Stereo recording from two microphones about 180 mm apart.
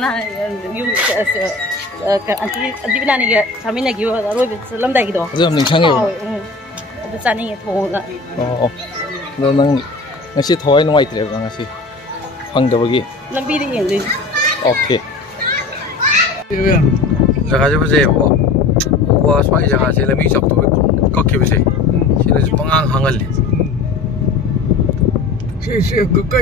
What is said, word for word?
You Antivani Samina give a little bit Lamdaido. The sunning at home. Oh, no, I see toy and white river. I see hung the wagi. Lambidi English. Okay. The Hajaze was why the Hazelamish of the cocky. She is Pangang Hangal. She is a good guy.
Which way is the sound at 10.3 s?
25° left (ahead or behind).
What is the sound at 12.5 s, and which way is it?
Speech, 30° left (ahead or behind).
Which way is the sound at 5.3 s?
25° left (ahead or behind).